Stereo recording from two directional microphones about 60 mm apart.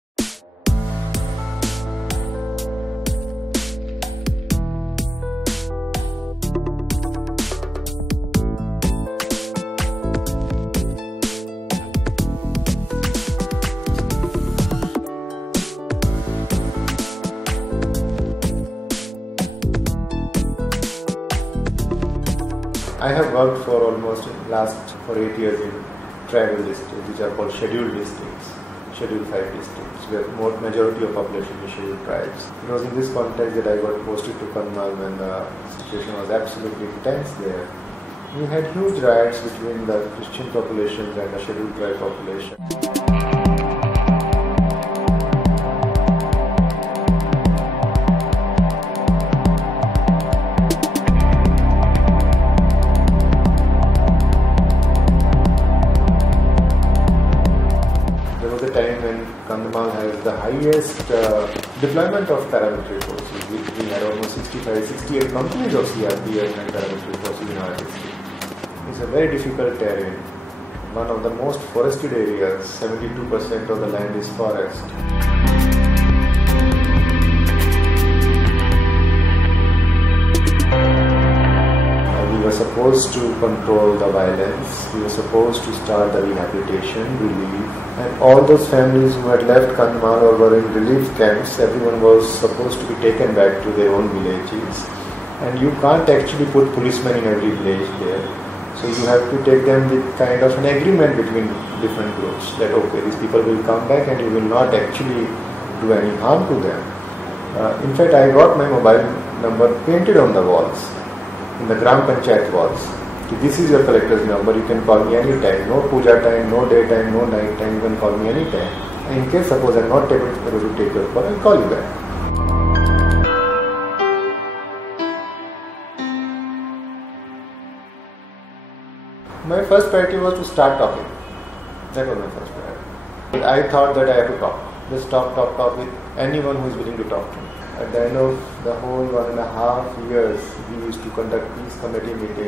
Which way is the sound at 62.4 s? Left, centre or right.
Left.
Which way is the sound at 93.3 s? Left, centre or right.
Centre.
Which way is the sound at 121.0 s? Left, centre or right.
Centre.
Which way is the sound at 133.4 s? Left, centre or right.
Left.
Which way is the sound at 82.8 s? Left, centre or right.
Left.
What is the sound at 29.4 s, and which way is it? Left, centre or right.
Speech, left.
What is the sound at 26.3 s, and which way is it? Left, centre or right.
A man's voice, left.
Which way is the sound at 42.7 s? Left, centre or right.
Centre.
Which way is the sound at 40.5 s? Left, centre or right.
Left.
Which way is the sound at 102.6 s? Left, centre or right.
Left.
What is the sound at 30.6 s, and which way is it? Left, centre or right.
Speech, centre.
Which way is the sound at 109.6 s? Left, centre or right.
Left.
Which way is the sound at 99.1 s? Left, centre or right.
Left.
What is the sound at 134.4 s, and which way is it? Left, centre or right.
A man's voice, left.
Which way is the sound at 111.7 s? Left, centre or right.
Centre.